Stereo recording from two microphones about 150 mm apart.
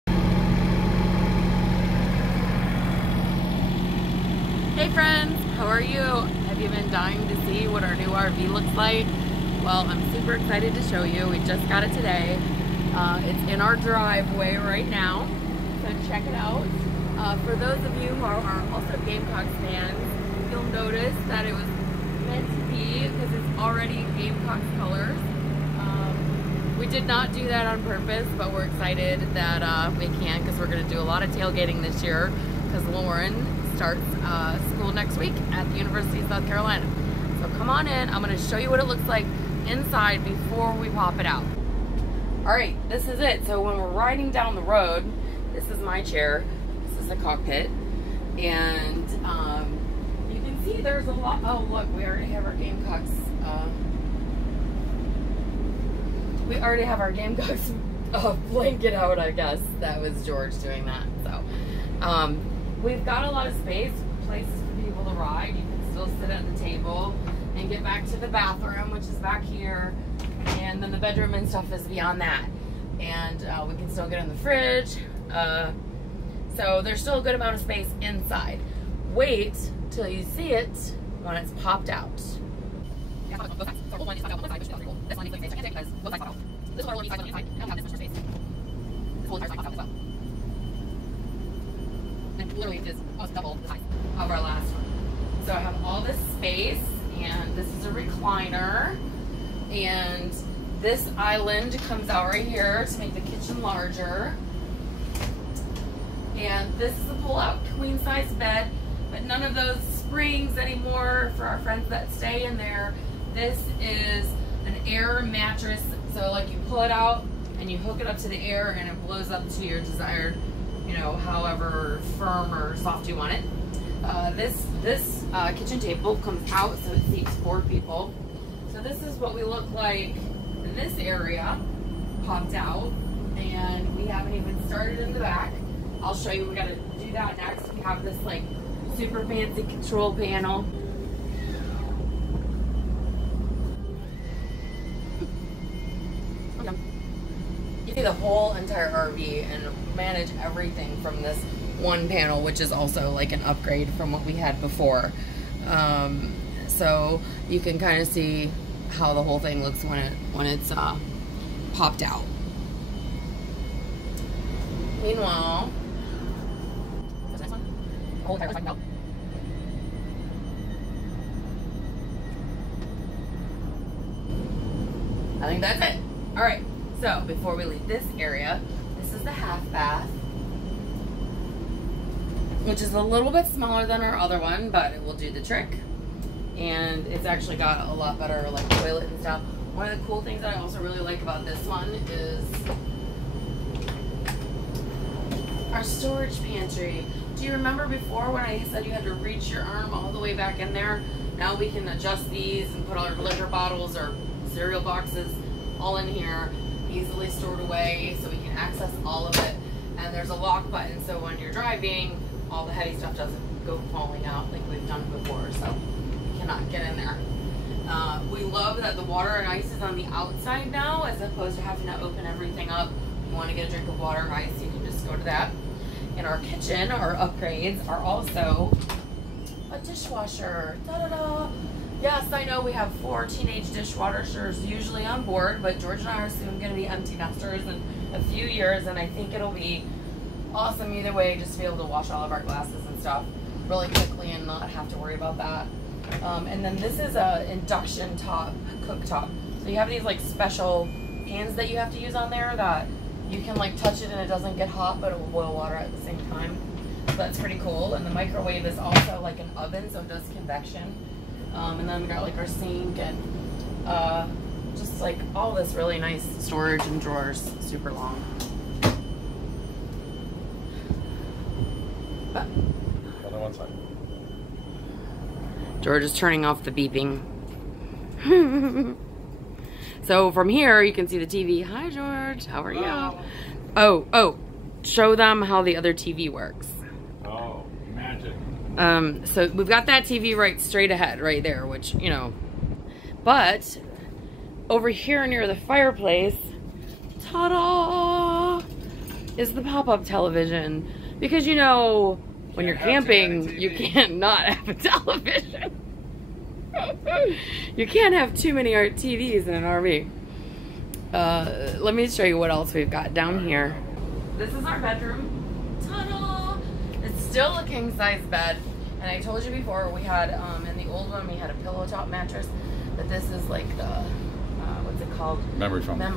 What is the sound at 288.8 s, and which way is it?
Speech, 10° right (ahead or behind).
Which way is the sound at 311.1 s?
Centre (ahead or behind).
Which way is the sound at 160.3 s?
45° right (ahead or behind).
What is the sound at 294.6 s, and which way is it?
Speech, 5° right (ahead or behind).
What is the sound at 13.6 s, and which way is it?
Speech, 10° right (ahead or behind).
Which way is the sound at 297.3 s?
5° right (ahead or behind).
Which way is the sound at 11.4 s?
Centre (ahead or behind).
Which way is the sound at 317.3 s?
5° left (ahead or behind).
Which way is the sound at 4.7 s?
Centre (ahead or behind).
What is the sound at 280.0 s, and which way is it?
Speech, 5° right (ahead or behind).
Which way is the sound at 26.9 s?
Centre (ahead or behind).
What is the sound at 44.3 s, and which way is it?
A woman's voice, 10° right (ahead or behind).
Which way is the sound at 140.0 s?
5° right (ahead or behind).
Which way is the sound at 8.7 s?
Centre (ahead or behind).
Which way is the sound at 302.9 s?
5° right (ahead or behind).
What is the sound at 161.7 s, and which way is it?
Speech, 50° right (ahead or behind).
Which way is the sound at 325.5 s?
Centre (ahead or behind).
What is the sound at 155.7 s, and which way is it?
Speech, 90° right.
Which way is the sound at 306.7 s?
5° right (ahead or behind).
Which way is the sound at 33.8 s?
Centre (ahead or behind).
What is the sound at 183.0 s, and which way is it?
A woman's voice, 90° right.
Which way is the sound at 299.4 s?
5° right (ahead or behind).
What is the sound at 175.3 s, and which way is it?
A woman's voice, 10° right (ahead or behind).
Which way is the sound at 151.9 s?
75° right (ahead or behind).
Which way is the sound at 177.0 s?
5° right (ahead or behind).